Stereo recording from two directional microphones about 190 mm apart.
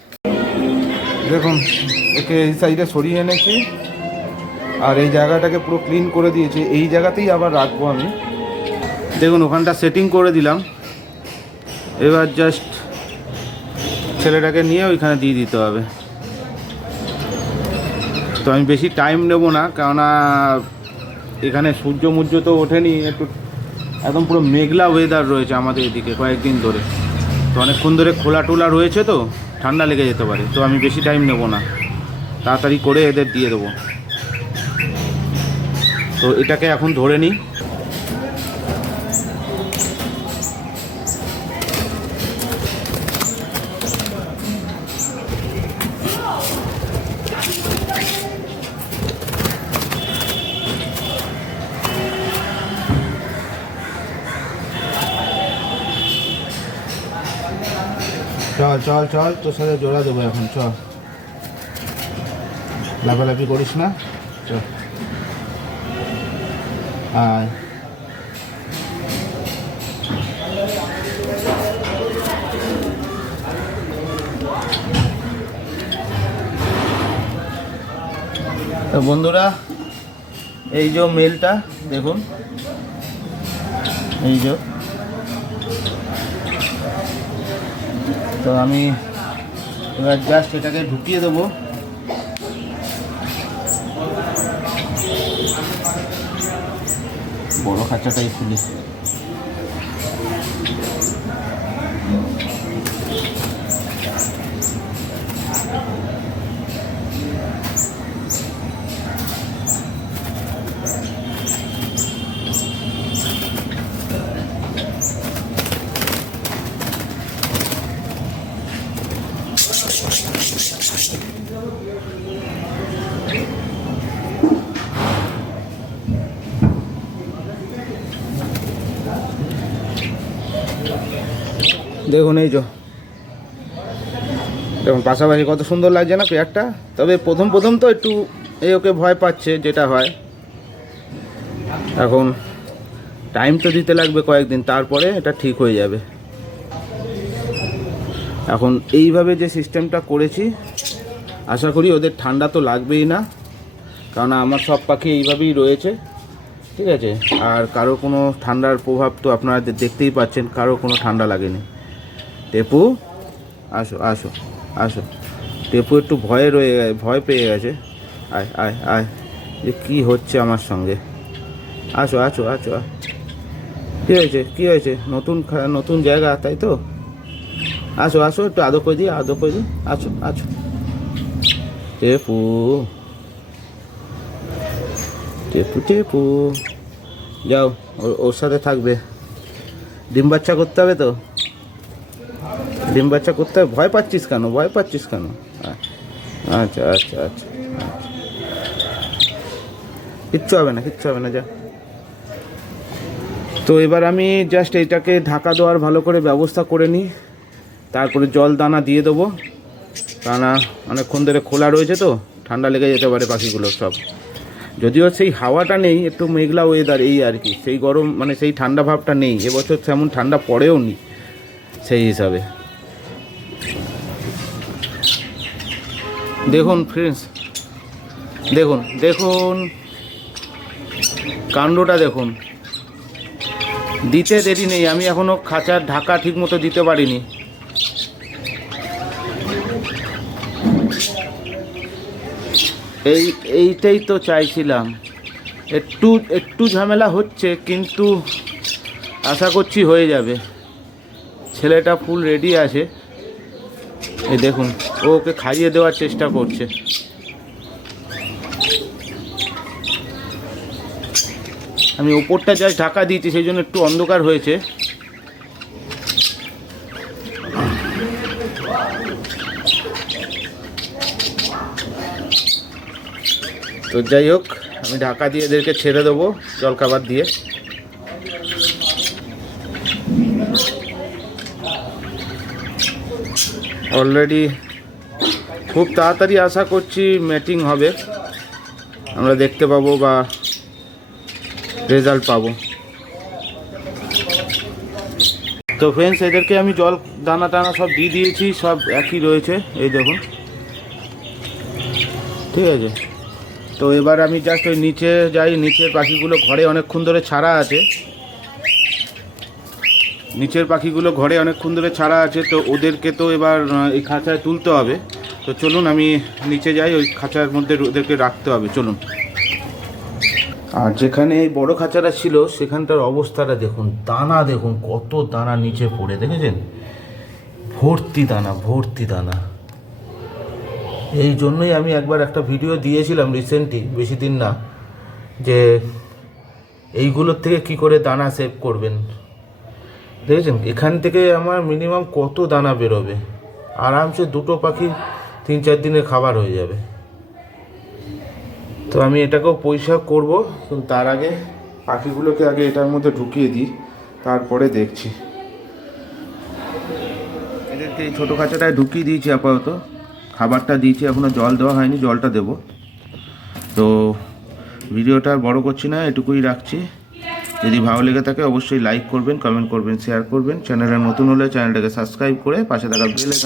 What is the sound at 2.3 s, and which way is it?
Speech, centre (ahead or behind).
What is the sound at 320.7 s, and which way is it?
Speech, 5° left (ahead or behind).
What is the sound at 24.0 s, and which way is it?
A man's voice, 10° right (ahead or behind).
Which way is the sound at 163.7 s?
15° left (ahead or behind).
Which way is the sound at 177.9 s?
15° left (ahead or behind).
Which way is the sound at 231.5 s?
Centre (ahead or behind).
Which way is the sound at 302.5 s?
25° left (ahead or behind).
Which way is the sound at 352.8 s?
5° left (ahead or behind).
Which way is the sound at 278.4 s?
10° left (ahead or behind).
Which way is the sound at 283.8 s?
10° left (ahead or behind).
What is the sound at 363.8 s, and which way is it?
A man's voice, centre (ahead or behind).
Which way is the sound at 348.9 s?
10° left (ahead or behind).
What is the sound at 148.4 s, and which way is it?
Speech, 10° left (ahead or behind).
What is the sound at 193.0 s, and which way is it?
Speech, 15° left (ahead or behind).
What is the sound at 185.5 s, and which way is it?
Speech, 20° left (ahead or behind).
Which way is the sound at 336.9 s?
15° left (ahead or behind).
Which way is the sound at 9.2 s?
Centre (ahead or behind).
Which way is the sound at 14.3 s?
5° right (ahead or behind).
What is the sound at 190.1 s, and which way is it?
Speech, 15° left (ahead or behind).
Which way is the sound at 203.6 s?
10° left (ahead or behind).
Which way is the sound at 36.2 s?
5° right (ahead or behind).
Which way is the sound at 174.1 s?
15° left (ahead or behind).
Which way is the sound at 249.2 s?
5° left (ahead or behind).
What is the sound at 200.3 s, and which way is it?
Speech, 15° left (ahead or behind).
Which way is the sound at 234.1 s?
Centre (ahead or behind).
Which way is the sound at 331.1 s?
15° left (ahead or behind).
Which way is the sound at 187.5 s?
25° left (ahead or behind).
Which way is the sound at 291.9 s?
Centre (ahead or behind).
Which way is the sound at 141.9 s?
5° left (ahead or behind).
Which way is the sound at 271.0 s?
5° left (ahead or behind).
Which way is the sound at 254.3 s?
Centre (ahead or behind).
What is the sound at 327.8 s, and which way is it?
A man's voice, 10° left (ahead or behind).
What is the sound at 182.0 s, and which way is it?
Speech, 15° left (ahead or behind).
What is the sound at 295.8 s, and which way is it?
Speech, 5° left (ahead or behind).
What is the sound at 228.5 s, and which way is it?
A man's voice, centre (ahead or behind).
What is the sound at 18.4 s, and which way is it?
Speech, centre (ahead or behind).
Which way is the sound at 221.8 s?
Centre (ahead or behind).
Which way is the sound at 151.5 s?
20° left (ahead or behind).